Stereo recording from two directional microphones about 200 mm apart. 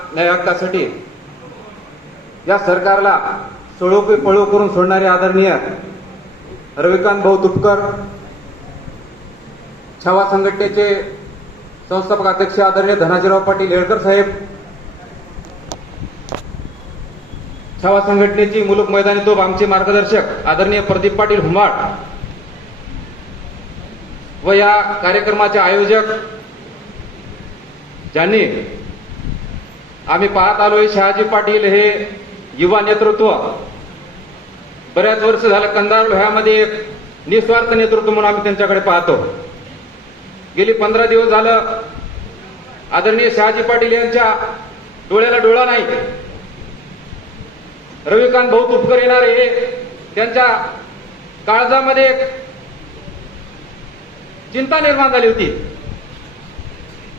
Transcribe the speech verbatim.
न्याय हक्कासाठी या सरकारला सळो की पळो करून सोडणारे आदरणीय रविकांत भाऊ तुपकर, छावा संघटनेचे संस्थापक अध्यक्ष आदरणीय धनाजीराव पाटील येळकर साहेब, छावा संघटनेची मुलुक मैदानी तोप आमचे मार्गदर्शक आदरणीय प्रदीप पाटील हुंबाळ व या कार्यक्रमाचे आयोजक ज्यांनी आम्ही पाहत आलोय शहाजी पाटील हे युवा नेतृत्व बऱ्याच वर्ष झालं कंधार लोह्यामध्ये एक निस्वार्थ नेतृत्व म्हणून आम्ही त्यांच्याकडे पाहतो. गेली पंधरा दिवस झालं आदरणीय शहाजी पाटील यांच्या डोळ्याला डोळा नाही. रविकांत भाऊ तुपकर येणार हे त्यांच्या काळजामध्ये एक चिंता निर्माण झाली होती.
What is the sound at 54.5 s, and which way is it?
A man's voice, 30° left (ahead or behind).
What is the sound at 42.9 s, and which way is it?
A man's voice, 30° left (ahead or behind).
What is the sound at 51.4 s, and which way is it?
A man's voice, 25° left (ahead or behind).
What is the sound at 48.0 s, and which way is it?
A man's voice, 25° left (ahead or behind).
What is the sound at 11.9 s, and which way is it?
Speech, 10° left (ahead or behind).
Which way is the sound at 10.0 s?
10° left (ahead or behind).